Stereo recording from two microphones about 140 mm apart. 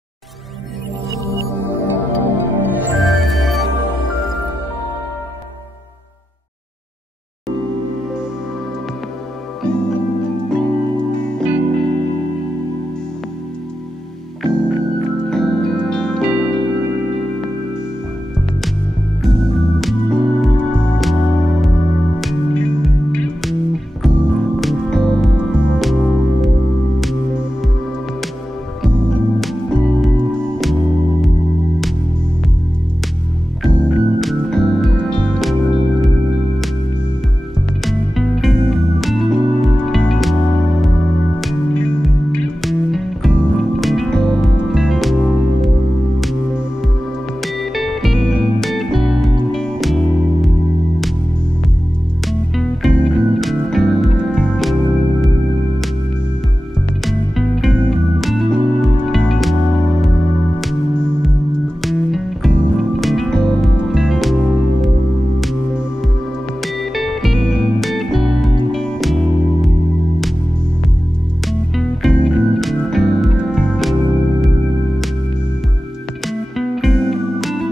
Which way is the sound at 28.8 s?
Centre (ahead or behind).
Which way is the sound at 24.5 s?
Centre (ahead or behind).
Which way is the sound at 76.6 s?
Centre (ahead or behind).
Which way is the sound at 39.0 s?
Centre (ahead or behind).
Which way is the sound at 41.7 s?
5° left (ahead or behind).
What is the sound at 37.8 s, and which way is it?
Music, centre (ahead or behind).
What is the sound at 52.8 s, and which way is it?
Music, centre (ahead or behind).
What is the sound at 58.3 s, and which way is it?
Music, centre (ahead or behind).